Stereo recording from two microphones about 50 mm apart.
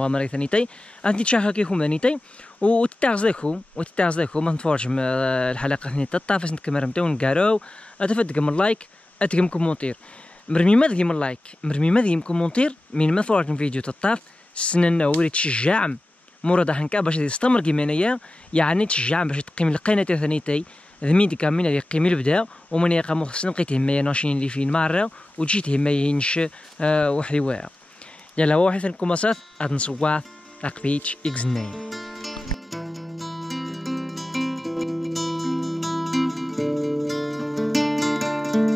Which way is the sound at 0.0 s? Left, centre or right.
Centre.